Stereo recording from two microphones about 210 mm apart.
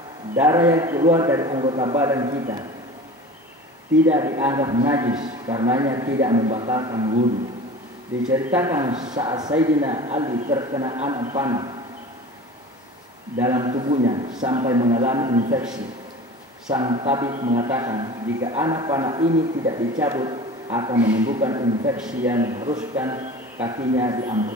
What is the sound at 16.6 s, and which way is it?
A man's voice, 20° right (ahead or behind).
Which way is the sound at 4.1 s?
15° right (ahead or behind).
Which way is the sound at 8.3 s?
10° right (ahead or behind).